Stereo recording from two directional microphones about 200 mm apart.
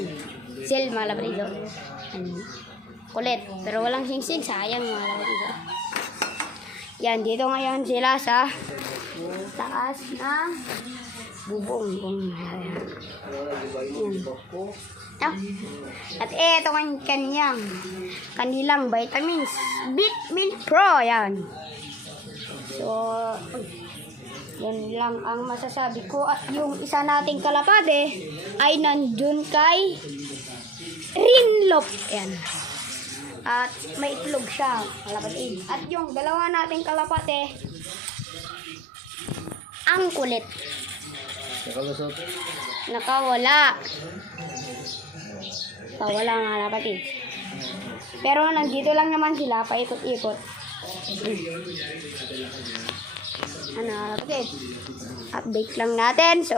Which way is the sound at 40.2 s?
15° right (ahead or behind).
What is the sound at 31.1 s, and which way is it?
A woman's voice, 30° right (ahead or behind).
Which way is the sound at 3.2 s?
Centre (ahead or behind).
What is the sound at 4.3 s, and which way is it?
Speech, 25° left (ahead or behind).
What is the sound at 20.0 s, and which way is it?
A child's voice, 15° left (ahead or behind).